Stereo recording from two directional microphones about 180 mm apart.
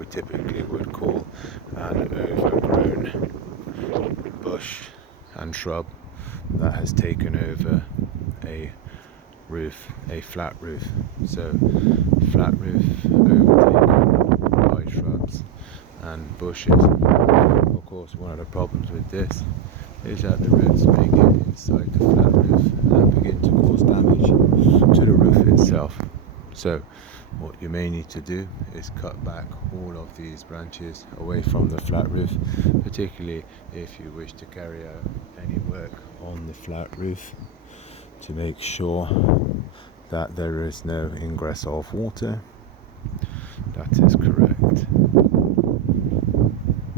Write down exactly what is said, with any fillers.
we typically would call an overgrown bush and shrub that has taken over a roof, a flat roof. So flat roof overtaken by shrubs and bushes. Of course, one of the problems with this is that the roots may get inside the flat roof and begin to cause damage to the roof itself. So what you may need to do is cut back all of these branches away from the flat roof, particularly if you wish to carry out any work on the flat roof, to make sure that there is no ingress of water. That is correct.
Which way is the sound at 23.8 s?
45° left (ahead or behind).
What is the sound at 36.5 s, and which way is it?
Speech, 45° left (ahead or behind).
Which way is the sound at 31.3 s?
30° left (ahead or behind).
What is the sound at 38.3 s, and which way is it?
Speech, 35° left (ahead or behind).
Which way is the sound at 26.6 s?
Centre (ahead or behind).